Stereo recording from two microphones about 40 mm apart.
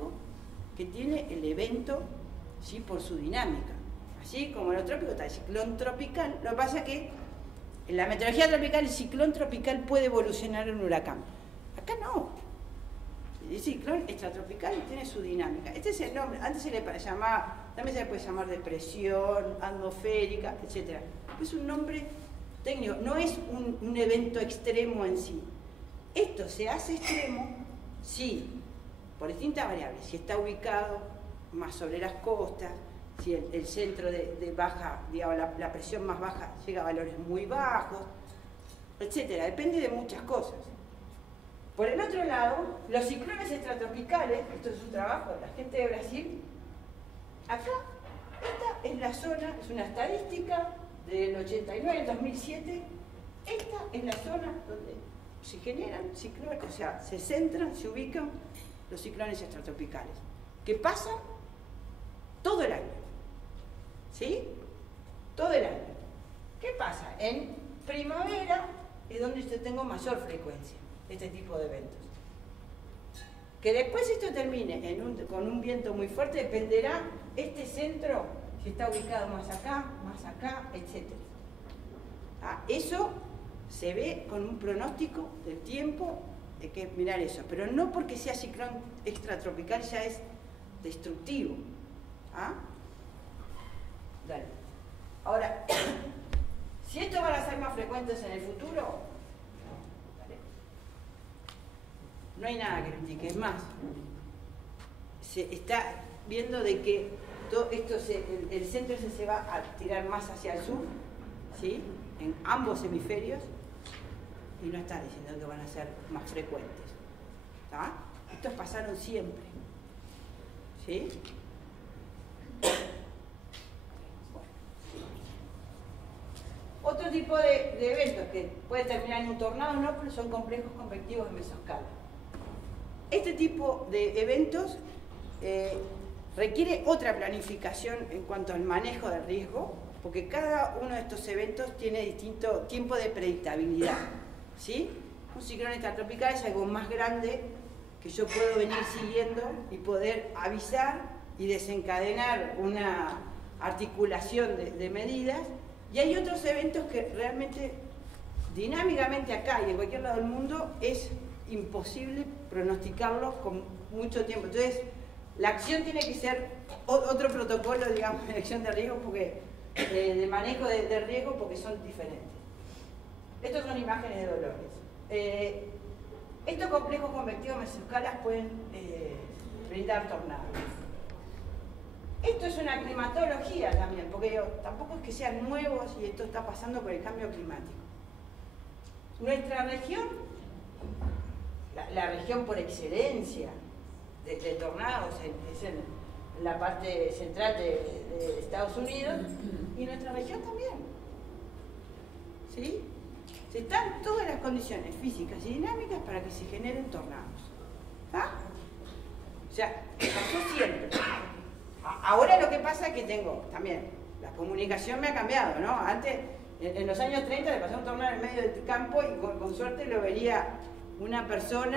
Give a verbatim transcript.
que tiene el evento, ¿sí?, por su dinámica. Así como en lo trópico está el ciclón tropical. Lo que pasa es que en la meteorología tropical el ciclón tropical puede evolucionar en un huracán. Acá no. El ciclón extratropical tiene su dinámica. Este es el nombre. Antes se le llamaba, también se le puede llamar depresión, atmosférica, etcétera. Es un nombre técnico, no es un, un evento extremo en sí. Esto se hace extremo, sí, por distintas variables. Si está ubicado más sobre las costas, si el, el centro de, de baja, digamos, la, la presión más baja llega a valores muy bajos, etcétera. Depende de muchas cosas. Por el otro lado, los ciclones extratropicales, esto es un trabajo de la gente de Brasil, acá, esta es la zona, es una estadística del ochenta y nueve al dos mil siete, esta es la zona donde se generan ciclones, o sea, se centran, se ubican los ciclones extratropicales, que pasan todo el año, ¿sí? Todo el año. ¿Qué pasa? En primavera es donde yo tengo mayor frecuencia de este tipo de eventos. Que después esto termine en un, con un viento muy fuerte dependerá este centro, si está ubicado más acá, más acá, etcétera. Ah, eso se ve con un pronóstico del tiempo, hay que mirar eso, pero no porque sea ciclón extratropical ya es destructivo. ¿Ah? Dale. Ahora, si estos van a ser más frecuentes en el futuro, ¿vale?, no hay nada que critique. Es más, se está viendo de que todo esto se, el, el centro ese se va a tirar más hacia el sur, ¿sí?, en ambos hemisferios, y no está diciendo que van a ser más frecuentes. ¿Está? Estos pasaron siempre, ¿sí? Otro tipo de, de eventos que puede terminar en un tornado, no, pero son complejos convectivos en mesoscala. Este tipo de eventos eh, requiere otra planificación en cuanto al manejo del riesgo, porque cada uno de estos eventos tiene distinto tiempo de predictabilidad, ¿sí? Un ciclón extratropical es algo más grande que yo puedo venir siguiendo y poder avisar y desencadenar una articulación de, de medidas. Y hay otros eventos que realmente, dinámicamente acá y en cualquier lado del mundo, es imposible pronosticarlos con mucho tiempo. Entonces, la acción tiene que ser otro protocolo, digamos, de acción de riesgo, porque, eh, de manejo de, de riesgo, porque son diferentes. Estos son imágenes de dolores. Eh, estos complejos convectivos mesoscalas pueden eh, brindar tornados. Esto es una climatología también, porque yo, tampoco es que sean nuevos y esto está pasando por el cambio climático. Nuestra región, la, la región por excelencia de, de tornados, es en, en la parte central de, de Estados Unidos, y nuestra región también. ¿Sí? Están todas las condiciones físicas y dinámicas para que se generen tornados. ¿Ah? O sea, pasó siempre. Ahora lo que pasa es que tengo también, la comunicación me ha cambiado, ¿no? Antes, en los años treinta, le pasó un tornado en medio del campo y con, con suerte lo vería una persona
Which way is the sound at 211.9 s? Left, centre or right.
Centre.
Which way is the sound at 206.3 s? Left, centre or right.
Left.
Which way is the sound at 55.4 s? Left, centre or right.
Centre.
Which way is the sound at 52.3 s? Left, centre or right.
Centre.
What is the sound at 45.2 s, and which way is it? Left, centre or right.
A woman's voice, centre.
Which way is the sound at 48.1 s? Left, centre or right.
Centre.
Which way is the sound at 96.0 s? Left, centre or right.
Centre.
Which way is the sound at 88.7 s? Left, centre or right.
Centre.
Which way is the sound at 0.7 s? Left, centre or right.
Centre.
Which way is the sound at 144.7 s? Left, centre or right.
Centre.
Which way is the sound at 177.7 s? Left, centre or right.
Centre.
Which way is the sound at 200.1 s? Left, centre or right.
Centre.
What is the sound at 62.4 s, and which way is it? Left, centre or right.
A woman's voice, centre.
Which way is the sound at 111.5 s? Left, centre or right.
Centre.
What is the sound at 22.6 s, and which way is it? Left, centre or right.
A woman's voice, centre.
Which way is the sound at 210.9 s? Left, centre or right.
Centre.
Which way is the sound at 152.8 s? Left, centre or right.
Centre.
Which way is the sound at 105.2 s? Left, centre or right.
Centre.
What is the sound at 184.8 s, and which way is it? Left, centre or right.
A woman's voice, centre.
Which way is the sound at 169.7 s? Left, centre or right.
Centre.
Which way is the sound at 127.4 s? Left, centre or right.
Centre.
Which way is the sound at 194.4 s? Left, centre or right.
Left.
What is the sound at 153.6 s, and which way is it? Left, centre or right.
Speech, centre.